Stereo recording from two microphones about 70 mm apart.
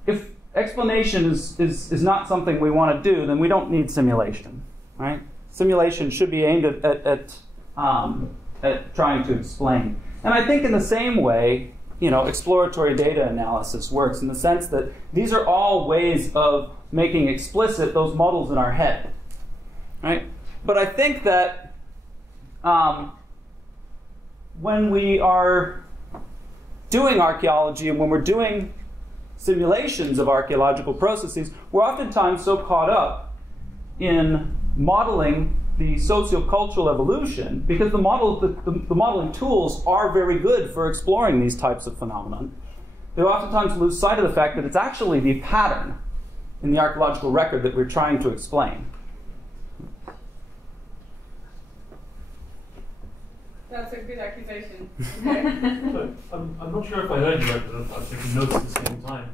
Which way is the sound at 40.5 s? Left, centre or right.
Right.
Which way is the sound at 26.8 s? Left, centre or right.
Right.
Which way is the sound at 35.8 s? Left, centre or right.
Right.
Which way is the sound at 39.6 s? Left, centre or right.
Right.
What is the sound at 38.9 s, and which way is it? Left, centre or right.
Speech, right.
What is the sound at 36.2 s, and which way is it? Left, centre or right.
Speech, right.